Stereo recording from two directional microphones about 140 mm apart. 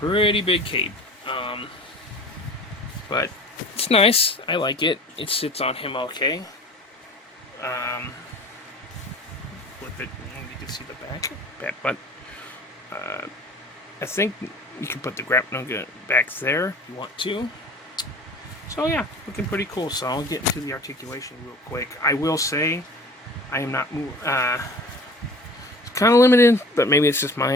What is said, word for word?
Pretty big cape. Um, but it's nice. I like it. It sits on him okay. Um, flip it and you can see the back. But uh, I think you can put the Grapnugga back there if you want to. So yeah, looking pretty cool. So I'll get into the articulation real quick. I will say I am not... Uh, it's kind of limited, but maybe it's just my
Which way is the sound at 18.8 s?
15° left (ahead or behind).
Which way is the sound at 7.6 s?
20° left (ahead or behind).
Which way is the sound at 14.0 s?
20° left (ahead or behind).